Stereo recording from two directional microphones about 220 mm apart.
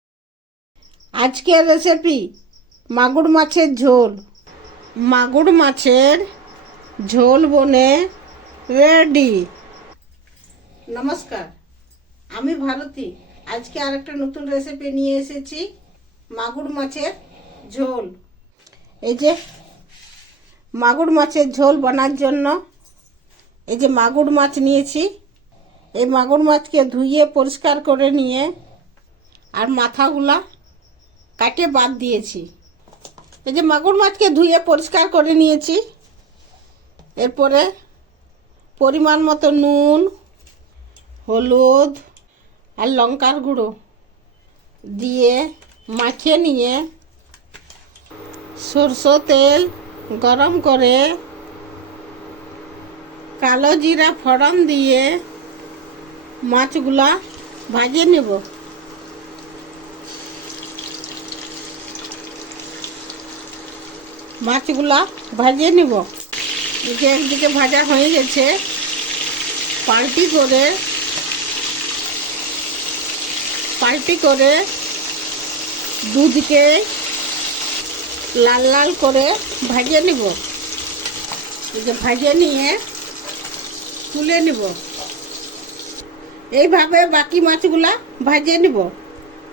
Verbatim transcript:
আজকের রেসিপি মাগুর মাছের ঝোল। মাগুর মাছের ঝোল বনে রেডি। নমস্কার, আমি ভারতী। আজকে আরেকটা নতুন রেসিপি নিয়ে এসেছি, মাগুর মাছের ঝোল। এই যে মাগুর মাছের ঝোল বানার জন্য এই যে মাগুর মাছ নিয়েছি। এই মাগুর মাছকে ধুয়ে পরিষ্কার করে নিয়ে আর মাথাগুলা কাটে বাদ দিয়েছি। এই যে মাগুর মাছকে ধুয়ে পরিষ্কার করে নিয়েছি। এরপরে পরিমাণ মতো নুন, হলুদ আর লঙ্কার গুঁড়ো দিয়ে মাখিয়ে নিয়ে সরষের তেল গরম করে কালো জিরা ফোড়ন দিয়ে মাছগুলা ভাজে নেব। মাছগুলা ভাজে নেব। যে একদিকে ভাজা হয়ে গেছে, পাল্টি করে পাল্টি করে দুদিকে লাল লাল করে ভাজে নেব। যে ভাজে নিয়ে তুলে নেব। এইভাবে বাকি মাছগুলা ভাজে নেব।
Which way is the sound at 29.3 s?
45° right (ahead or behind).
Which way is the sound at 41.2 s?
40° right (ahead or behind).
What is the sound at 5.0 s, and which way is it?
Speech, 50° right (ahead or behind).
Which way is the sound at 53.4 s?
40° right (ahead or behind).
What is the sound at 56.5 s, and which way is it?
Speech, 35° right (ahead or behind).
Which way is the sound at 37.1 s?
40° right (ahead or behind).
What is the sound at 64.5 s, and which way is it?
Speech, 30° right (ahead or behind).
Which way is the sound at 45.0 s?
35° right (ahead or behind).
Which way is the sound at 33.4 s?
40° right (ahead or behind).